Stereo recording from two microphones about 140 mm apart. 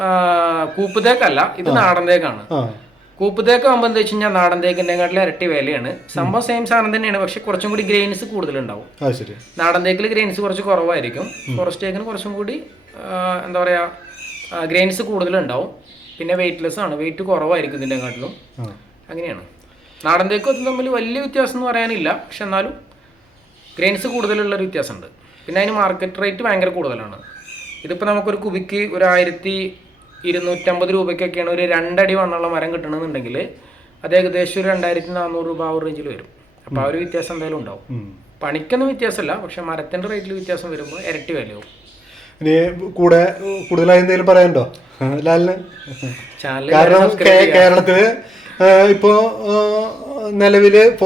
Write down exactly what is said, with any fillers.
കൂപ്പ് തേക്കല്ല, ഇത് നാടൻ തേക്കാണ്. കൂപ്പ് തേക്ക് ആകുമ്പോൾ എന്താ വെച്ച് കഴിഞ്ഞാൽ നാടൻ തേക്കിനെക്കാട്ടിലും ഇരട്ടി വിലയാണ്. സംഭവം സെയിം സാധനം തന്നെയാണ്, പക്ഷെ കുറച്ചും കൂടി ഗ്രെയിൻസ് കൂടുതലുണ്ടാവും. നാടൻ തേക്കിൽ ഗ്രെയിൻസ് കുറച്ച് കുറവായിരിക്കും, ഫോറസ്റ്റ് തേക്കിന് കുറച്ചും കൂടി എന്താ പറയാ ഗ്രെയിൻസ് കൂടുതലുണ്ടാവും. പിന്നെ വെയിറ്റ്ലെസ് ആണ്, വെയിറ്റ് കുറവായിരിക്കും ഇതിനെക്കാട്ടിലും. അങ്ങനെയാണ് നാടൻ തേക്കും തമ്മിൽ വലിയ വ്യത്യാസം എന്ന് പറയാനില്ല, പക്ഷെ എന്നാലും ഗ്രെയിൻസ് കൂടുതലുള്ളൊരു വ്യത്യാസമുണ്ട്. പിന്നെ അതിന് മാർക്കറ്റ് റേറ്റ് ഭയങ്കര കൂടുതലാണ്. ഇതിപ്പോൾ നമുക്കൊരു കുബിക്ക് ഒരു ആയിരത്തി ഇരുന്നൂറ്റമ്പത് രൂപയ്ക്കൊക്കെയാണ് ഒരു രണ്ടടി വണ്ണുള്ള മരം കിട്ടണമെന്നുണ്ടെങ്കിൽ അത് ഏകദേശം ഒരു രണ്ടായിരത്തി നാനൂറ് രൂപ ആ ഒരു റേഞ്ചിൽ വരും. അപ്പോൾ ആ ഒരു വ്യത്യാസം എന്തായാലും ഉണ്ടാവും. പണിക്കൊന്നും വ്യത്യാസമില്ല, പക്ഷെ മരത്തിൻ്റെ റേറ്റിൽ വ്യത്യാസം വരുമ്പോൾ ഇരട്ടി വിലയാവും. ഇനി കൂടെ കൂടുതലായി എന്തെങ്കിലും പറയാനുണ്ടോ ലാലിന്? കാരണം കേരളത്തില് ഇപ്പോ നിലവില്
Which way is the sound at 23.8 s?
5° left (ahead or behind).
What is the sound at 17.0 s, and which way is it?
A man's voice, 5° left (ahead or behind).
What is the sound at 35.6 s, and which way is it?
Speech, 5° right (ahead or behind).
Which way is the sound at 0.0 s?
10° left (ahead or behind).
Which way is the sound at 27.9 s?
Centre (ahead or behind).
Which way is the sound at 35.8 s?
10° left (ahead or behind).